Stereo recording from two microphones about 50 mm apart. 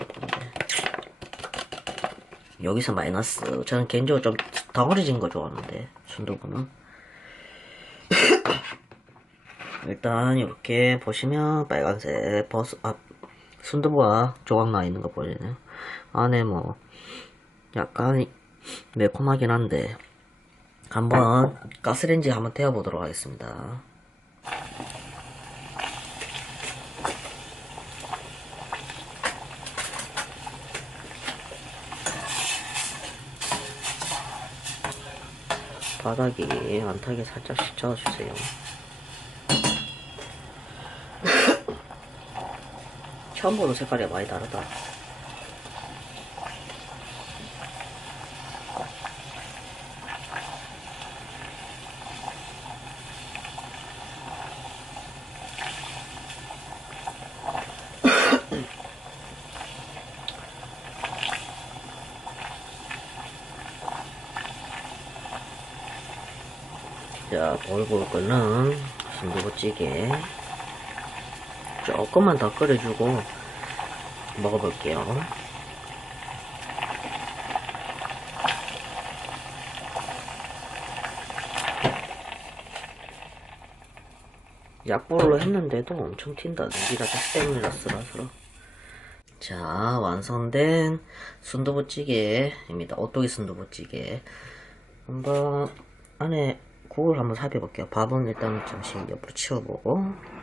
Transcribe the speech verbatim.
여기서 마이너스. 저는 개인적으로 좀 덩어리진 거 좋아하는데 순두부는. 일단 이렇게 보시면 빨간색 버스 아 순두부가 조각 나 있는 거 보이네요. 안에 뭐 약간 매콤하긴 한데 한번 가스레인지 한번 태워 보도록 하겠습니다. 바닥이 안 타게 살짝씩 저어주세요. 처음 보는 색깔이 많이 다르다. 자, 볼볼 끓는 순두부찌개 조금만 더 끓여주고 먹어볼게요. 약불로 했는데도 엄청 튄다. 누기가 때문에 라스라스라. 자, 완성된 순두부찌개입니다. 오뚜기 순두부찌개. 한번 안에 국을 한번 살펴볼게요. 밥은 일단 잠시 옆으로 치워보고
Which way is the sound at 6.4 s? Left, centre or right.
Right.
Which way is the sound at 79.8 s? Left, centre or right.
Centre.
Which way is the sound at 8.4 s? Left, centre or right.
Centre.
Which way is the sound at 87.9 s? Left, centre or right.
Centre.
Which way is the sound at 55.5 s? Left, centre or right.
Centre.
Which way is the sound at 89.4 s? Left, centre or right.
Centre.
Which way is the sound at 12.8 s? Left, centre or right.
Centre.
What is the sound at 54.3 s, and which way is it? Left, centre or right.
Vehicle, centre.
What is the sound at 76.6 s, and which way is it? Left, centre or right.
Boiling, centre.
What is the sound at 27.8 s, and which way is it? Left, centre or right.
Frying, centre.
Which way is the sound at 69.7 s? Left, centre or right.
Centre.